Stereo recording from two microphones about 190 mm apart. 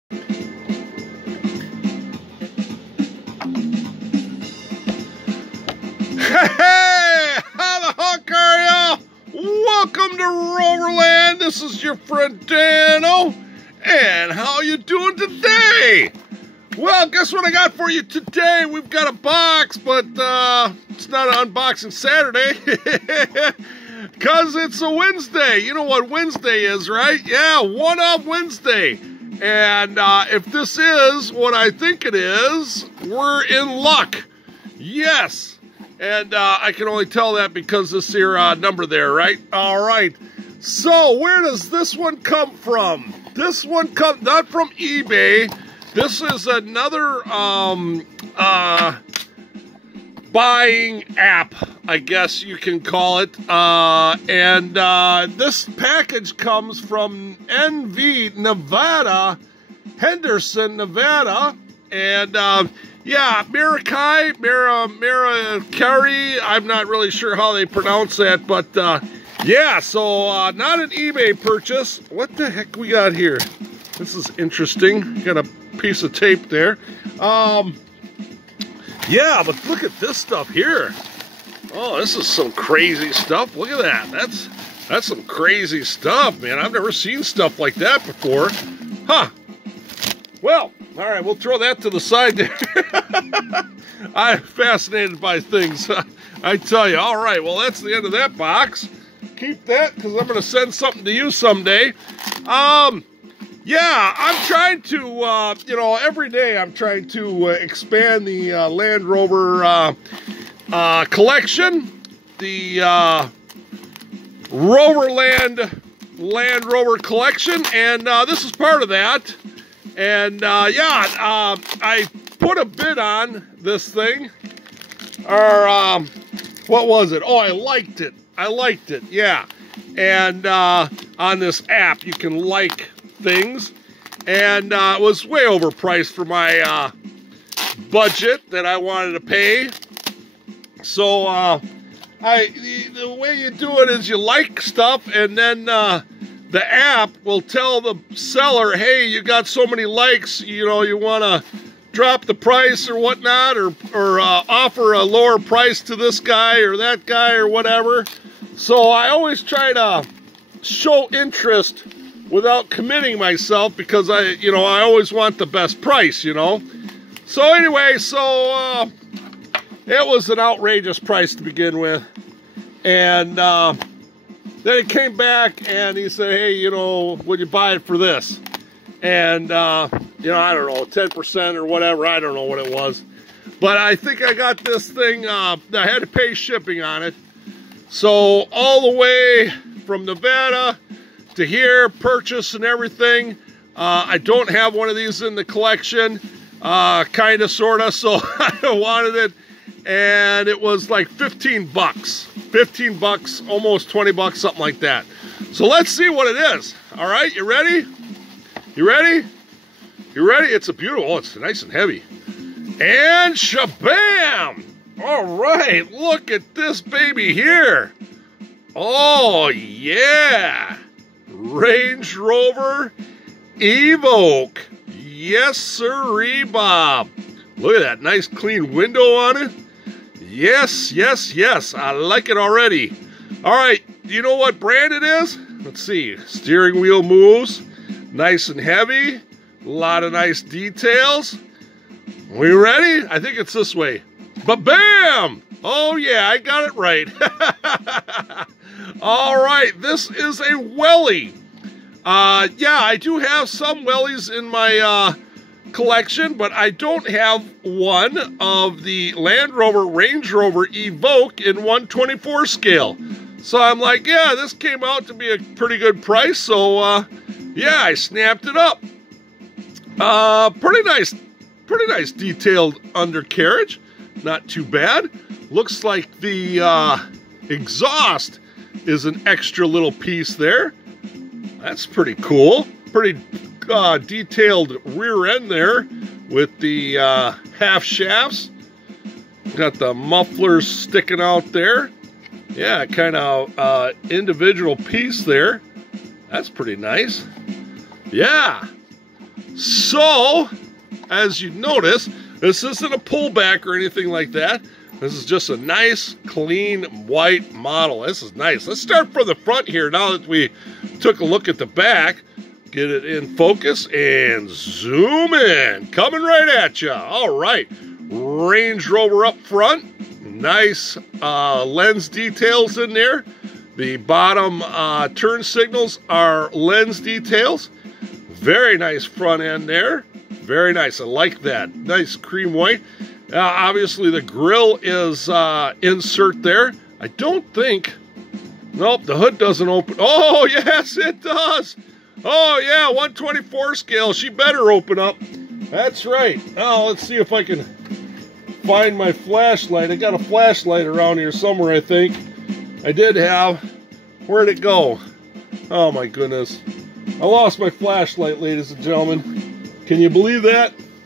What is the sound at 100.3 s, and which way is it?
Speech, 5° left (ahead or behind).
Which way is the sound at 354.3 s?
15° left (ahead or behind).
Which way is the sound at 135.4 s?
Centre (ahead or behind).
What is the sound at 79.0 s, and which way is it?
Speech, 20° right (ahead or behind).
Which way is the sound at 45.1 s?
Centre (ahead or behind).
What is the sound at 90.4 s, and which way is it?
Speech, 15° right (ahead or behind).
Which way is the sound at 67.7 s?
5° right (ahead or behind).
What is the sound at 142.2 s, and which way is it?
Speech, 20° left (ahead or behind).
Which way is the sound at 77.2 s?
25° left (ahead or behind).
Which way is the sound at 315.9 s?
Centre (ahead or behind).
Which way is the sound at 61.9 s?
5° right (ahead or behind).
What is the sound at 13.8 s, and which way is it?
Speech, centre (ahead or behind).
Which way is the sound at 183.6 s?
5° right (ahead or behind).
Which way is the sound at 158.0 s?
10° left (ahead or behind).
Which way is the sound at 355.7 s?
15° right (ahead or behind).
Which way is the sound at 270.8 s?
Centre (ahead or behind).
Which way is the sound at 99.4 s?
15° left (ahead or behind).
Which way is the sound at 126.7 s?
20° left (ahead or behind).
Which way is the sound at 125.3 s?
5° left (ahead or behind).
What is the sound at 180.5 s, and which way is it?
Speech, 15° left (ahead or behind).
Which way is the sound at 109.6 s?
Centre (ahead or behind).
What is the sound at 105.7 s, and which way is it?
Speech, 5° left (ahead or behind).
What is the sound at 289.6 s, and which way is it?
Speech, 5° left (ahead or behind).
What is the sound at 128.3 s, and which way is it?
Speech, centre (ahead or behind).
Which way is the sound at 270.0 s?
5° left (ahead or behind).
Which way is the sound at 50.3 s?
5° right (ahead or behind).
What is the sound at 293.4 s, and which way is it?
A man's voice, 5° left (ahead or behind).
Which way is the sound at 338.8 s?
5° left (ahead or behind).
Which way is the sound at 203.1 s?
Centre (ahead or behind).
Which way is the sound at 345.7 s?
25° right (ahead or behind).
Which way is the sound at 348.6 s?
35° right (ahead or behind).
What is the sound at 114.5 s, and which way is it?
Speech, 10° right (ahead or behind).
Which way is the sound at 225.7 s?
Centre (ahead or behind).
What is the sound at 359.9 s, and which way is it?
Speech, 50° right (ahead or behind).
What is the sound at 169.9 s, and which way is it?
Speech, 5° left (ahead or behind).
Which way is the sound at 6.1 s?
Centre (ahead or behind).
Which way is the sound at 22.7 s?
Centre (ahead or behind).